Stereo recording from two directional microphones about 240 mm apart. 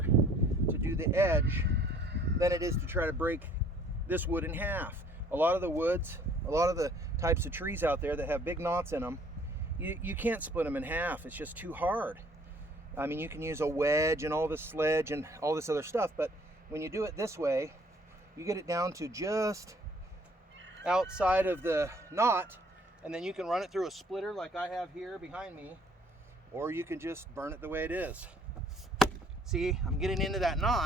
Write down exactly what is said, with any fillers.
to do the edge than it is to try to break this wood in half. A lot of the woods, a lot of the types of trees out there that have big knots in them, you, you can't split them in half. It's just too hard. I mean, you can use a wedge and all this sledge and all this other stuff, but when you do it this way, you get it down to just outside of the knot, and then you can run it through a splitter like I have here behind me, or you can just burn it the way it is. See, I'm getting into that knot.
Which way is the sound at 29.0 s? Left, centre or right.
Centre.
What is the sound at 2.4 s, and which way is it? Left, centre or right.
Speech, centre.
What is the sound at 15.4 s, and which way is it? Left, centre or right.
Speech, centre.